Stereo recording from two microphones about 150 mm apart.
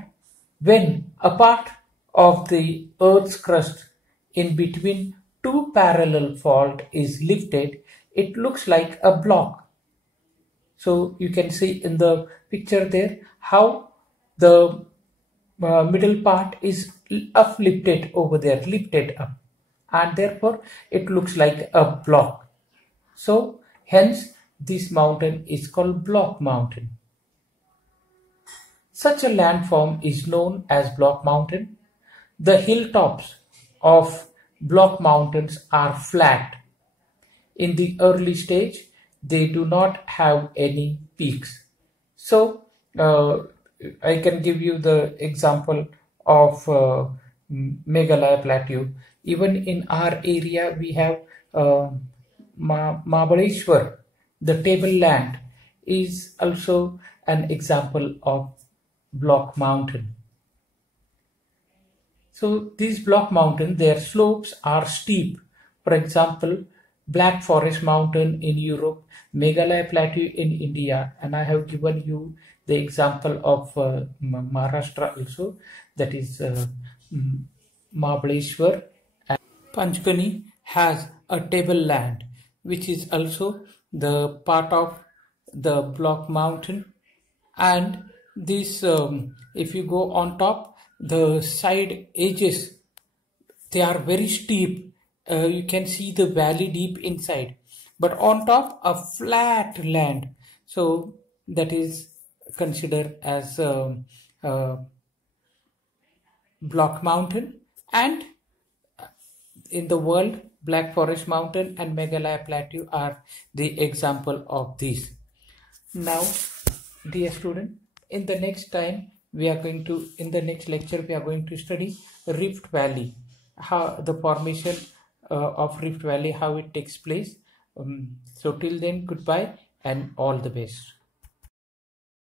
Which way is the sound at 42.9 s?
25° left (ahead or behind).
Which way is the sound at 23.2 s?
20° left (ahead or behind).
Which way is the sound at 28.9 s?
20° left (ahead or behind).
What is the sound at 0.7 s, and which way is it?
Speech, 20° left (ahead or behind).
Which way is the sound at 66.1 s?
20° left (ahead or behind).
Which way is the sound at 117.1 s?
15° left (ahead or behind).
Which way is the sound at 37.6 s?
20° left (ahead or behind).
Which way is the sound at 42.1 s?
20° left (ahead or behind).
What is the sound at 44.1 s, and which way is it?
Speech, 25° left (ahead or behind).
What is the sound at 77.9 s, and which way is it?
A woman's voice, 30° left (ahead or behind).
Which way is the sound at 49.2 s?
30° left (ahead or behind).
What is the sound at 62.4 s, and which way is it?
Speech, 20° left (ahead or behind).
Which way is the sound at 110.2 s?
30° left (ahead or behind).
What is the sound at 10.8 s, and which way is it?
Speech, 20° left (ahead or behind).